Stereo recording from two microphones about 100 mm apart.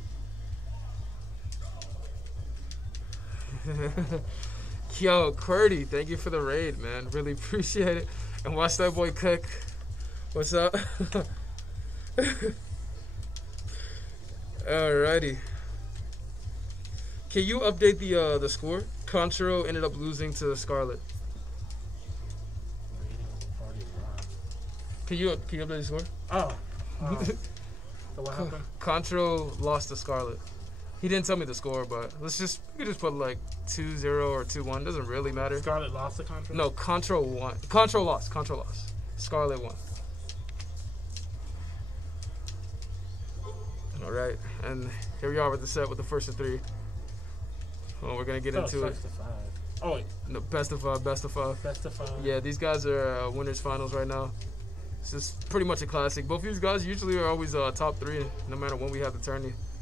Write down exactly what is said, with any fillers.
Yo, Qwerty, thank you for the raid, man. Really appreciate it. And watch that boy cook. What's up? Alrighty. Can you update the uh, the score? Conchero ended up losing to Scarlet. Can you can you update the score? Oh. Uh, so what happened? Conchero lost to Scarlet. He didn't tell me the score, but let's just we could just put like two zero or two one. Doesn't really matter. Scarlet lost to Conchero? No, Conchero won. Conchero lost. Conchero lost. Scarlet won. All right, and here we are with the set with the first of three. Oh, we're gonna get oh, into it. Best of five. Oh wait. No, best of five. Best of five. Best of five. Yeah, these guys are uh, winners finals right now. This is pretty much a classic. Both of these guys usually are always uh, top three, no matter when we have the tourney.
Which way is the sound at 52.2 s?
10° left (ahead or behind).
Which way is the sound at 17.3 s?
15° left (ahead or behind).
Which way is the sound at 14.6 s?
15° left (ahead or behind).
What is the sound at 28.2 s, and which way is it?
Speech, 10° right (ahead or behind).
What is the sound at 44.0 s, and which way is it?
Speech, 15° left (ahead or behind).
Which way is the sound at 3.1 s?
15° left (ahead or behind).